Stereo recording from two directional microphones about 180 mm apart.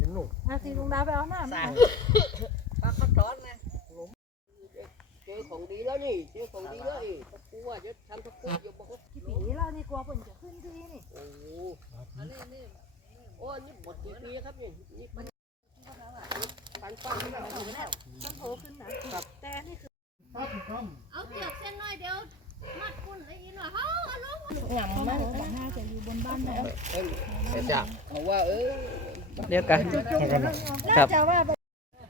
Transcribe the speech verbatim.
นุ่งอาทีลุงดาวไปเอาหน้ามาปลาข้าวช้อนนะเจอของดีแล้วนี่เจอของดีแล้วอีกตะกั่วจะทำตะกั่วอยู่บอกกี่ปีแล้วนี่กลัวฝนจะขึ้นที่นี่โอ้อันนี้นี่โอ้นี่หมดกี่ปีครับนี่นี่มันปันปันนี่แหละต้องโผล่ขึ้นนะแต่นี่คือเอาเปลือกเส้นน้อยเดียวมัดคุณเลยอีหน่อยเฮ้ยลูกหนังมันน่าจะอยู่บนบ้านแล้วเดี๋ยวจ้ะเขาว่าเออเดี๋ยวกันครับ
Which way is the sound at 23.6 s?
25° right (ahead or behind).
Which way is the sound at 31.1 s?
45° right (ahead or behind).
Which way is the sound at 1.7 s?
20° left (ahead or behind).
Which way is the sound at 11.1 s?
15° right (ahead or behind).